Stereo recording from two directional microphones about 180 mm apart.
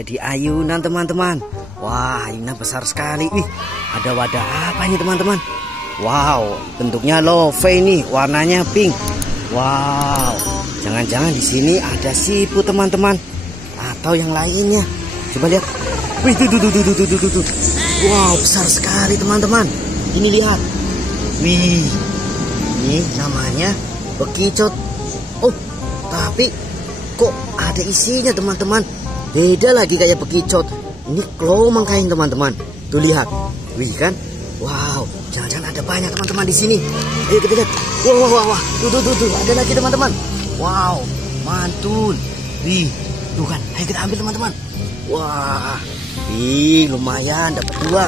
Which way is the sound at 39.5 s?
Centre (ahead or behind).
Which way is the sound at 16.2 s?
15° right (ahead or behind).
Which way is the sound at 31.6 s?
20° right (ahead or behind).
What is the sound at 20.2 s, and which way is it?
Speech, 35° right (ahead or behind).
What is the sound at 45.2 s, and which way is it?
Speech, 20° right (ahead or behind).